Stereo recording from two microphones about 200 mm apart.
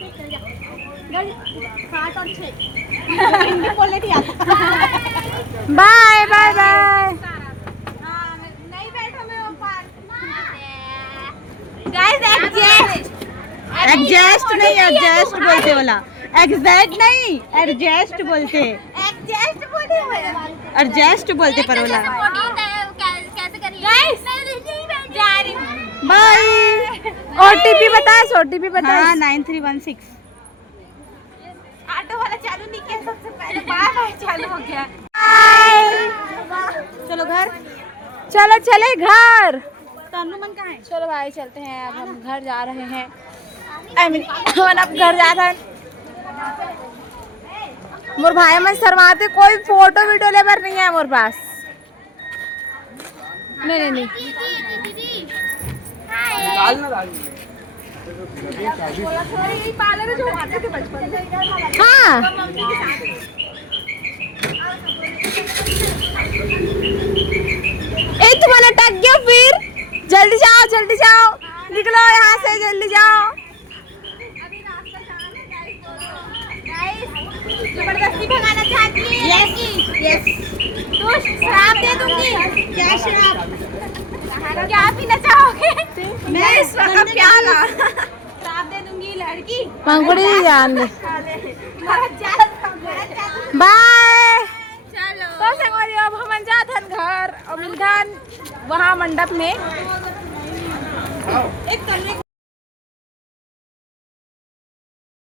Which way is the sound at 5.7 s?
5° left (ahead or behind).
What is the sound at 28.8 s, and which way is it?
A woman's voice, 55° left (ahead or behind).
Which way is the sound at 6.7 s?
15° right (ahead or behind).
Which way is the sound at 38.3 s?
10° right (ahead or behind).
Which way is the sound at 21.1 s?
60° left (ahead or behind).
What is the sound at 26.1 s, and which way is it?
A woman's voice, 60° left (ahead or behind).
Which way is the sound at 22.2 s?
Centre (ahead or behind).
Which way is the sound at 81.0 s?
5° right (ahead or behind).